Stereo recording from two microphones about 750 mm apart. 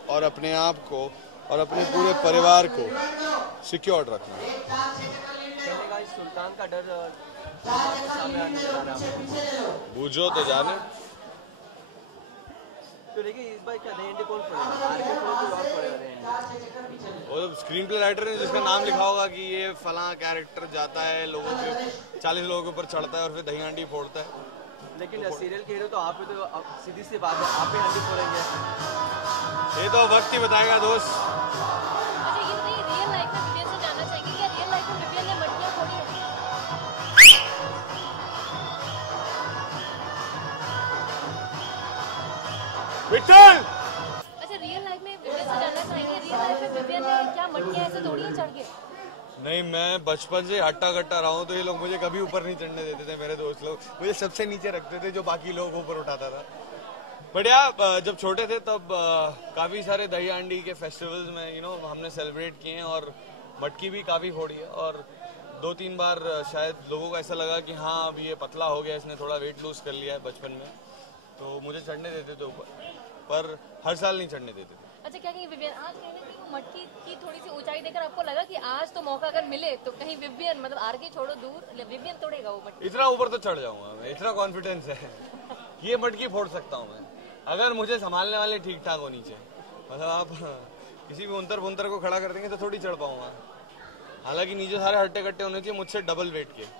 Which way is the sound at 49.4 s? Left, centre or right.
Left.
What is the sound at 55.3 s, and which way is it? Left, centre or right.
Speech, left.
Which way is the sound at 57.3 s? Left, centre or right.
Left.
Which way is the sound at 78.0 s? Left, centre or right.
Right.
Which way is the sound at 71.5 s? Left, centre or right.
Left.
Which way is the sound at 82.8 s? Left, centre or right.
Left.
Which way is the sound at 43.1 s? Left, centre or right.
Left.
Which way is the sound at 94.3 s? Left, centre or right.
Left.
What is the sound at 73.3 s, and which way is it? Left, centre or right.
A man's voice, left.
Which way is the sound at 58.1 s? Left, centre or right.
Left.